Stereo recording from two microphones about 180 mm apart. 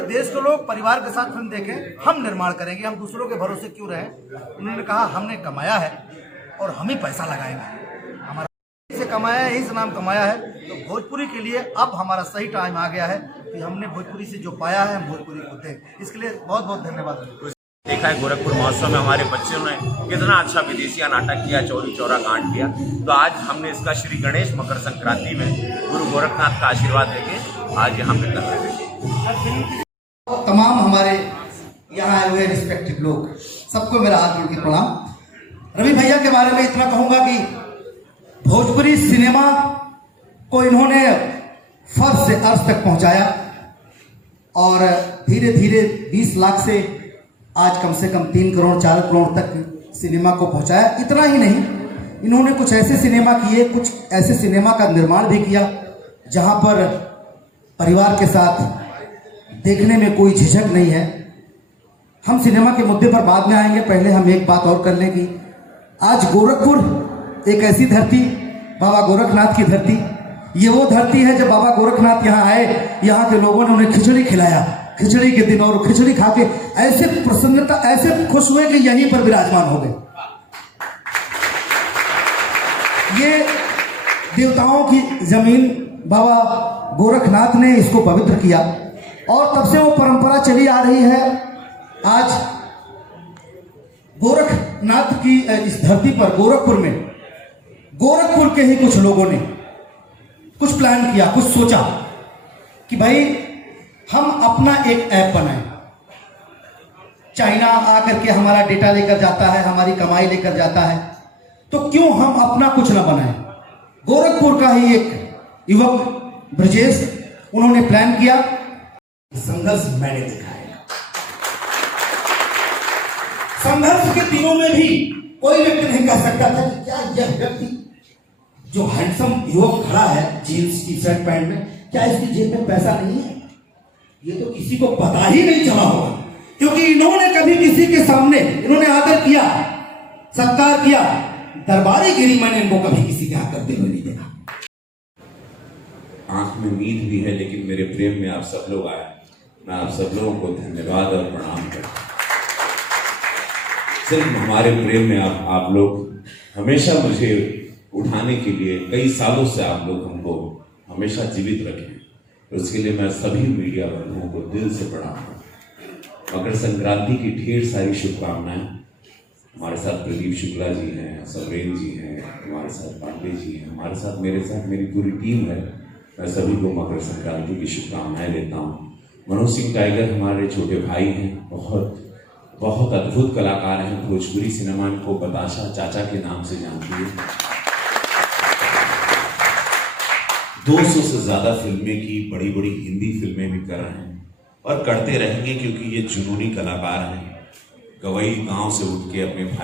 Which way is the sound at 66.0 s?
75° left (ahead or behind).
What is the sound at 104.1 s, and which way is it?
A man's voice, 90° left.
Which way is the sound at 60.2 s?
90° left.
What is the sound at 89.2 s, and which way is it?
A man's voice, 70° left (ahead or behind).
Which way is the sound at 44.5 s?
80° left.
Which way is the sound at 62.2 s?
65° left (ahead or behind).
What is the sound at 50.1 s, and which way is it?
A man's voice, 90° left.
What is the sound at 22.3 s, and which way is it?
A man's voice, 5° left (ahead or behind).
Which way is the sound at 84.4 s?
90° left.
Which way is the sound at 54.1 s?
90° left.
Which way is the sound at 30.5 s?
80° left.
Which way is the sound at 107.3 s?
90° left.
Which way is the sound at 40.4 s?
90° left.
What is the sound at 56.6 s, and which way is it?
A man's voice, 90° left.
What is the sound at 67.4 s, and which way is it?
Speech, 70° left (ahead or behind).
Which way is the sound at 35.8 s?
90° left.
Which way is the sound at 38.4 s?
90° left.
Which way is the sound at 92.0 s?
90° left.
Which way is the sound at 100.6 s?
90° left.